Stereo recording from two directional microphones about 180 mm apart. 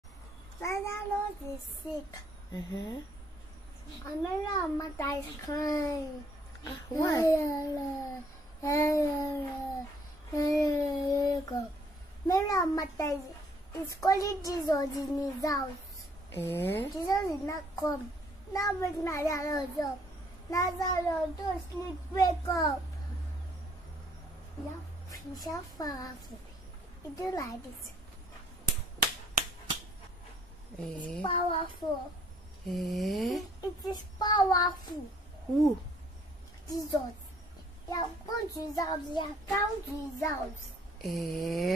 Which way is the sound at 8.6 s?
15° left (ahead or behind).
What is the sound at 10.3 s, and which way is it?
A child's voice, 20° left (ahead or behind).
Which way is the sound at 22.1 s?
20° left (ahead or behind).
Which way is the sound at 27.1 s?
20° left (ahead or behind).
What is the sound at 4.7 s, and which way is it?
A child's voice, 15° left (ahead or behind).